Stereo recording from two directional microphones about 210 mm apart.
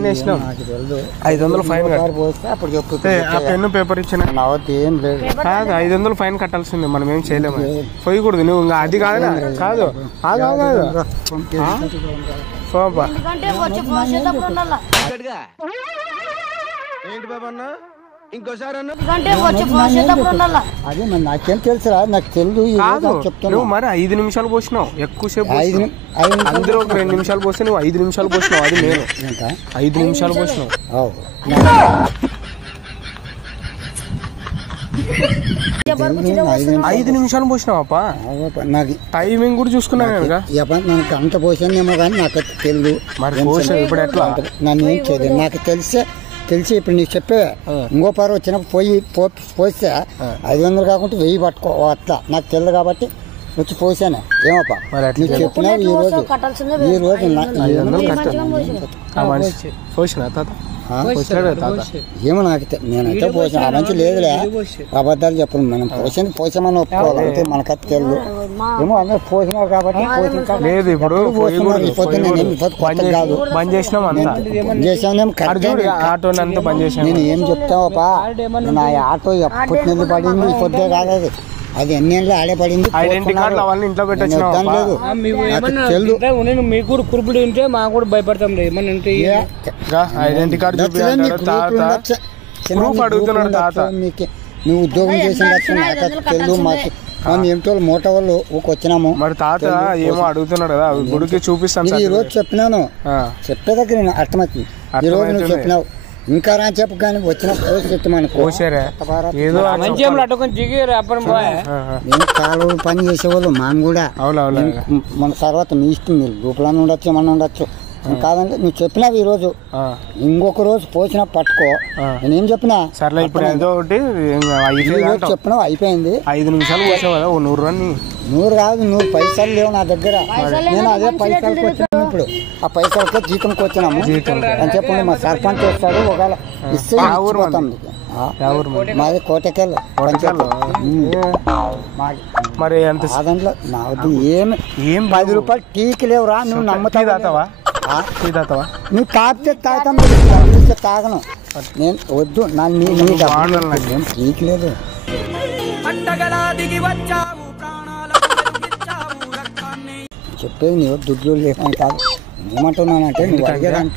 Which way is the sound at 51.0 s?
65° left (ahead or behind).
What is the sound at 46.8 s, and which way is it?
Speech, 5° left (ahead or behind).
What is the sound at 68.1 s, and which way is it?
Speech, 45° left (ahead or behind).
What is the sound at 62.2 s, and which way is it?
Speech, centre (ahead or behind).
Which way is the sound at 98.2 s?
70° left (ahead or behind).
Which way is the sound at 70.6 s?
10° left (ahead or behind).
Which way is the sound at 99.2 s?
5° left (ahead or behind).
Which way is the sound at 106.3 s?
30° left (ahead or behind).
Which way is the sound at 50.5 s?
20° left (ahead or behind).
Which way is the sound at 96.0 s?
30° left (ahead or behind).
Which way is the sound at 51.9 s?
20° left (ahead or behind).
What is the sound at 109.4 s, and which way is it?
Speech, 10° right (ahead or behind).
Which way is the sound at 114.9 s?
40° left (ahead or behind).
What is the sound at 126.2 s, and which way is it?
Speech, 5° right (ahead or behind).